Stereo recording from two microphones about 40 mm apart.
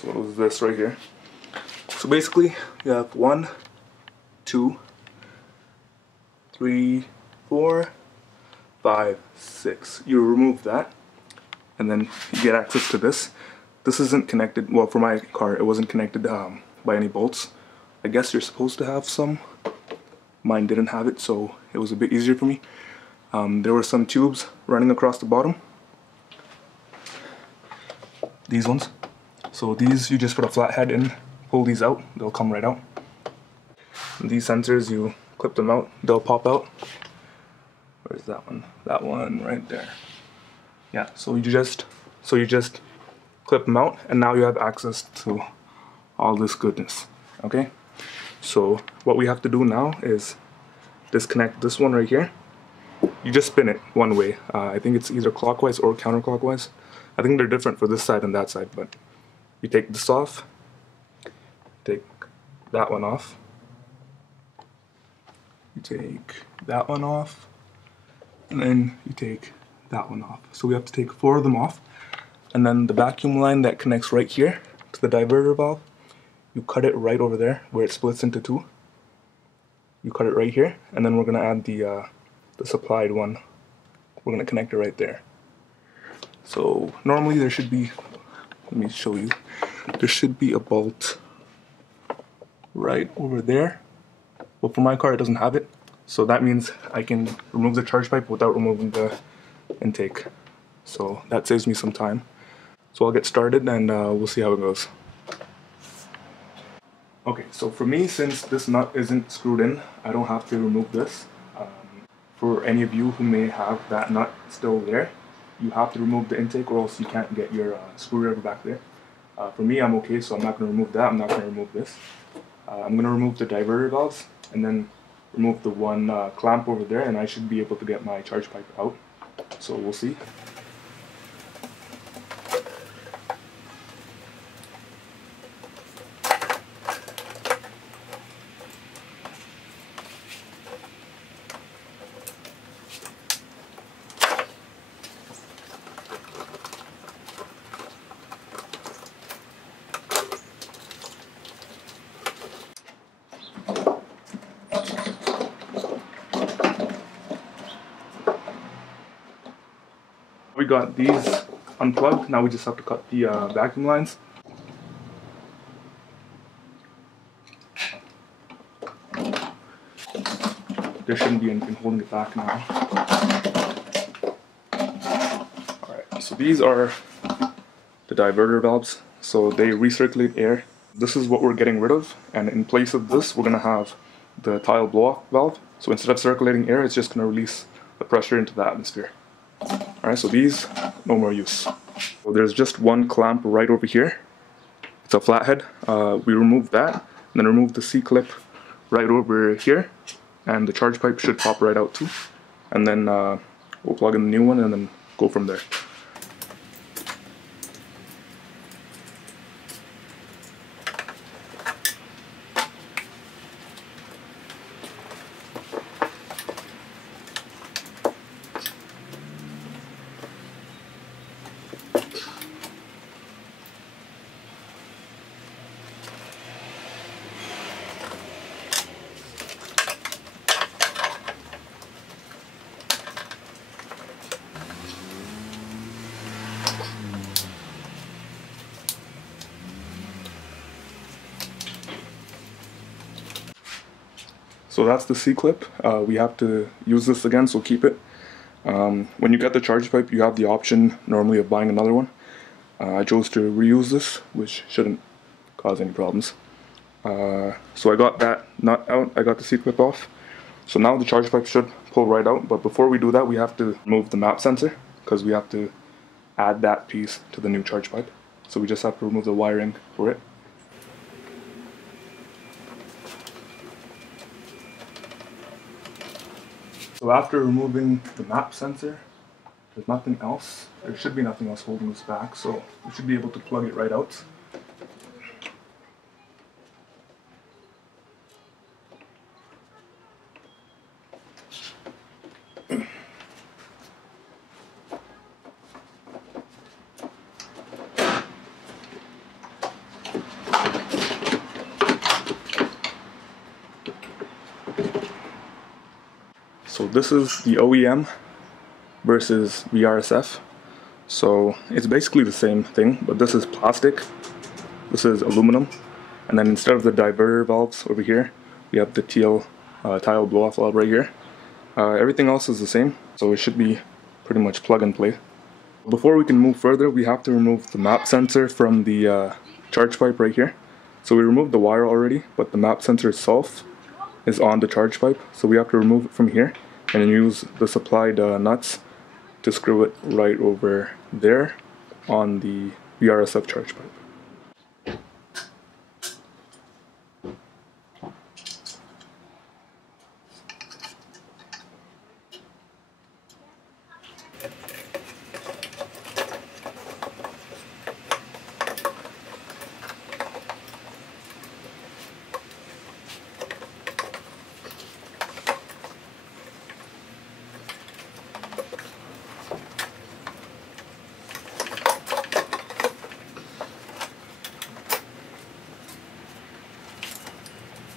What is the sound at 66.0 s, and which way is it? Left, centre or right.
Speech, centre.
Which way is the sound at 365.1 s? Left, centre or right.
Centre.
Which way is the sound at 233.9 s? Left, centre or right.
Centre.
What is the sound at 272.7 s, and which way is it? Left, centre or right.
Vehicle, centre.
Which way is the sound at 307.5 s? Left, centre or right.
Left.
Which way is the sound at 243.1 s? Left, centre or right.
Centre.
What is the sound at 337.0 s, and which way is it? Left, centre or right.
Speech, centre.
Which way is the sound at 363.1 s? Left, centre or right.
Centre.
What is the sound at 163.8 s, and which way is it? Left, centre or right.
Speech, centre.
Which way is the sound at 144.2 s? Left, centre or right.
Centre.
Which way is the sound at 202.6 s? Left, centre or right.
Left.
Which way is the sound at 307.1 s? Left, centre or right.
Centre.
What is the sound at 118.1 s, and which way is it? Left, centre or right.
Speech, centre.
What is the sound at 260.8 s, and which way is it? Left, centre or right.
Speech, left.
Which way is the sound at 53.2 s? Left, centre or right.
Centre.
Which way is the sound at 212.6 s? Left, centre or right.
Centre.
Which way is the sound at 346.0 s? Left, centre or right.
Centre.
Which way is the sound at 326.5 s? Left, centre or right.
Left.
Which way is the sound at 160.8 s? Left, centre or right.
Centre.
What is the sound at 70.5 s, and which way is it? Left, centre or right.
Speech, centre.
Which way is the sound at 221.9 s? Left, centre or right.
Centre.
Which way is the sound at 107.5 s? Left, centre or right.
Centre.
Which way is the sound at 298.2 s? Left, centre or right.
Centre.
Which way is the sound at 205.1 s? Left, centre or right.
Left.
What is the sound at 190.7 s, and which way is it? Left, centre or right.
Speech, centre.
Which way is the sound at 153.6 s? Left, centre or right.
Centre.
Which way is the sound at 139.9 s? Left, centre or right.
Centre.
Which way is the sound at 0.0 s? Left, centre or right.
Centre.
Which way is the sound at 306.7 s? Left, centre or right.
Left.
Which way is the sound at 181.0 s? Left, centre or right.
Left.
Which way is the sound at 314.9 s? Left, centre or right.
Left.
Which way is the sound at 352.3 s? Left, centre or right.
Centre.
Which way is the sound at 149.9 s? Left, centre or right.
Centre.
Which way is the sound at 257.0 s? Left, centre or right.
Left.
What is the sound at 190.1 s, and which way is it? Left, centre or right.
Speech, centre.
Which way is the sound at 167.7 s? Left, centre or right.
Centre.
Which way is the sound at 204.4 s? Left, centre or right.
Centre.